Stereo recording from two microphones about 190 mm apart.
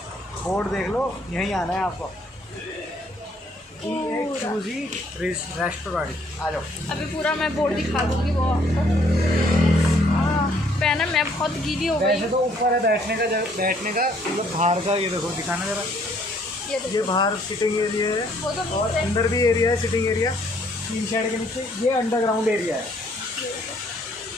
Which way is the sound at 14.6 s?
30° right (ahead or behind).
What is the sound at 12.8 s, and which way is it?
Speech, 50° right (ahead or behind).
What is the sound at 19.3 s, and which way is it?
Speech, 20° left (ahead or behind).